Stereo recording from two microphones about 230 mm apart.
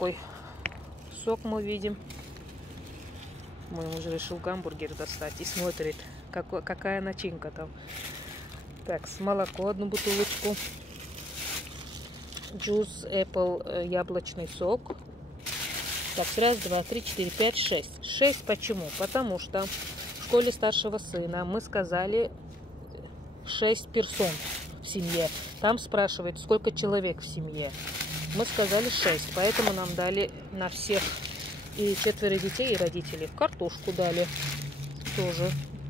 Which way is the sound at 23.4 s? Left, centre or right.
Right.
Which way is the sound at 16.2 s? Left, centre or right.
Right.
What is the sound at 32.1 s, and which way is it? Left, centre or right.
Speech, centre.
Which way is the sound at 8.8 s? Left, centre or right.
Centre.